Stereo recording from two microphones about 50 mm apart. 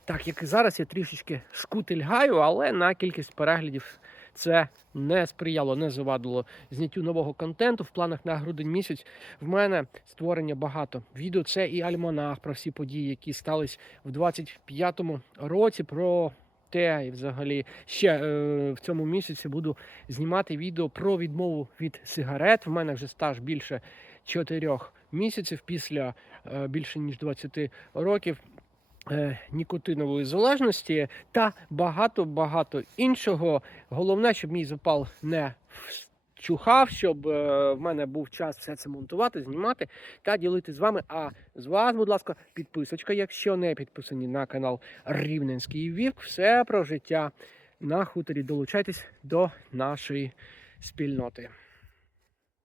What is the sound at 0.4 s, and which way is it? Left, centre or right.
Speech, left.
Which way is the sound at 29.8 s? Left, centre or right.
Centre.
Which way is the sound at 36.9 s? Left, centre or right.
Left.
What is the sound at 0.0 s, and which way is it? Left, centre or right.
Speech, left.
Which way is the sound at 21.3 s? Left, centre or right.
Left.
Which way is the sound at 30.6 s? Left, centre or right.
Left.